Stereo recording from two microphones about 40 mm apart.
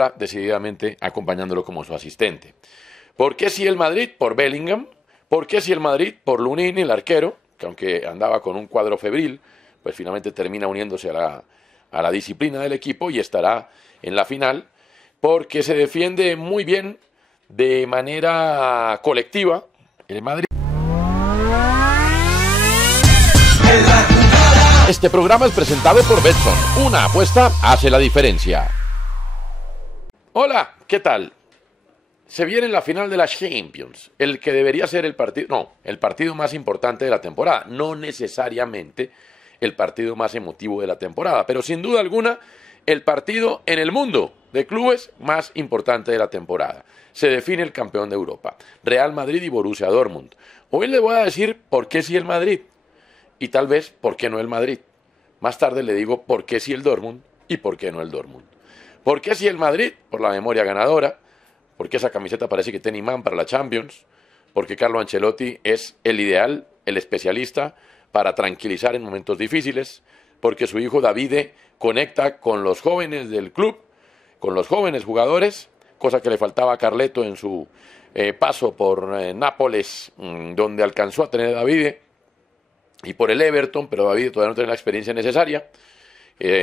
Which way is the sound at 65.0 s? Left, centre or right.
Centre.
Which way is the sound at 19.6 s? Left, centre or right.
Centre.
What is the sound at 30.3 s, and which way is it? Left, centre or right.
Speech, centre.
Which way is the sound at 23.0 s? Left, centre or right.
Centre.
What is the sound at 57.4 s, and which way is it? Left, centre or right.
A man's voice, centre.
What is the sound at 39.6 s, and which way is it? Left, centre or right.
Speech, left.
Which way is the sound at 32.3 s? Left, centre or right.
Left.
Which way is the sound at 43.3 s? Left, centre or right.
Centre.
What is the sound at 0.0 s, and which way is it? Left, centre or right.
Speech, centre.